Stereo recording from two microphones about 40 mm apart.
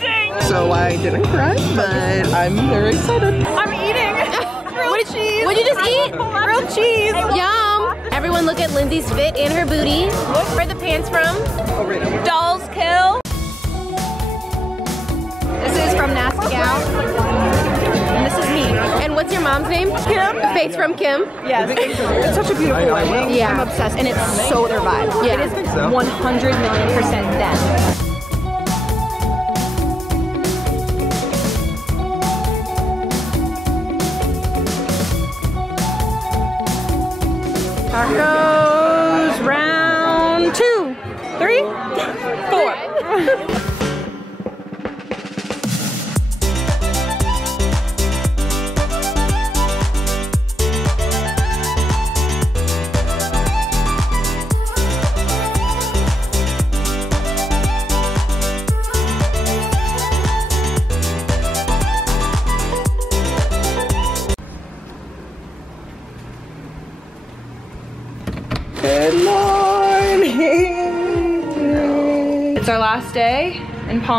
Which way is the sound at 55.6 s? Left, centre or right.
Centre.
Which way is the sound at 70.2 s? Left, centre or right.
Centre.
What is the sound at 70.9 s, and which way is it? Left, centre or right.
Music, centre.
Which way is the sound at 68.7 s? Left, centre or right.
Right.